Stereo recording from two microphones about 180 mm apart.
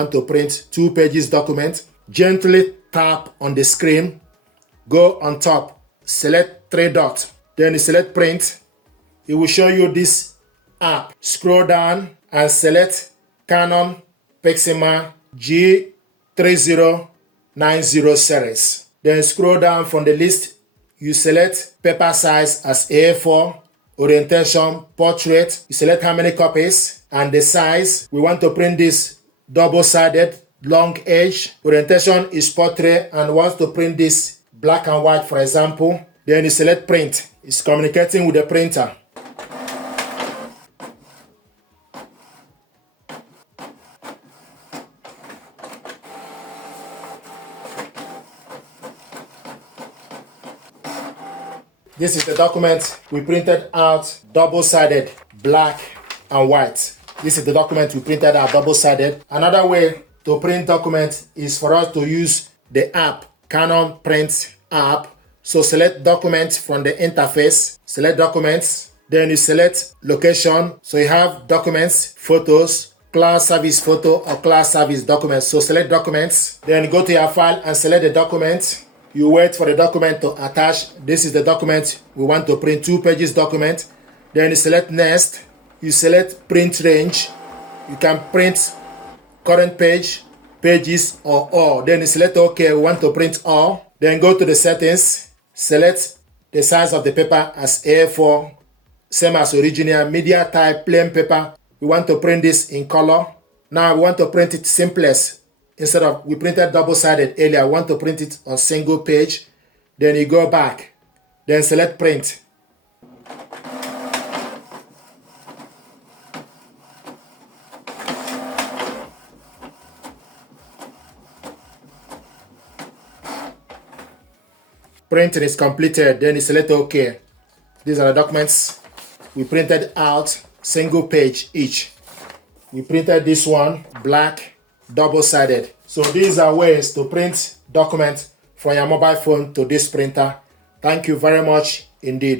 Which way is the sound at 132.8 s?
50° right (ahead or behind).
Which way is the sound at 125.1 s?
55° right (ahead or behind).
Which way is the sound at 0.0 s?
50° right (ahead or behind).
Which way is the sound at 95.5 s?
55° right (ahead or behind).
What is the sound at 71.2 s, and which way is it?
Speech, 55° right (ahead or behind).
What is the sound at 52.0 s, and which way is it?
Speech, 50° right (ahead or behind).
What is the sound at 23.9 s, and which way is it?
Speech, 55° right (ahead or behind).